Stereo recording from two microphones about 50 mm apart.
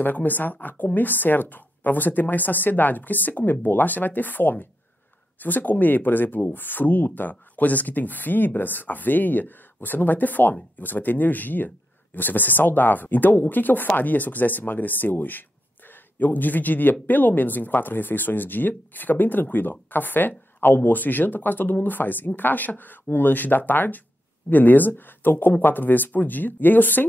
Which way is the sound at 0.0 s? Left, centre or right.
Left.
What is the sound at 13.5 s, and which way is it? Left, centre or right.
Speech, left.